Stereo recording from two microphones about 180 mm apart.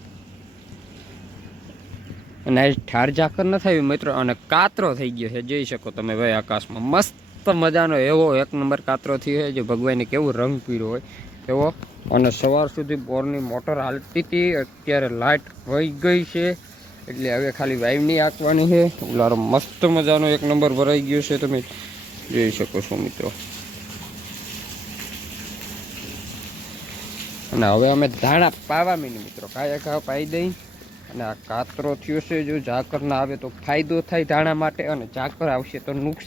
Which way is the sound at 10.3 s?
15° left (ahead or behind).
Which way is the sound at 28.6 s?
Centre (ahead or behind).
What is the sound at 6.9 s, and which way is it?
Speech, 5° right (ahead or behind).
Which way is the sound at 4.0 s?
25° right (ahead or behind).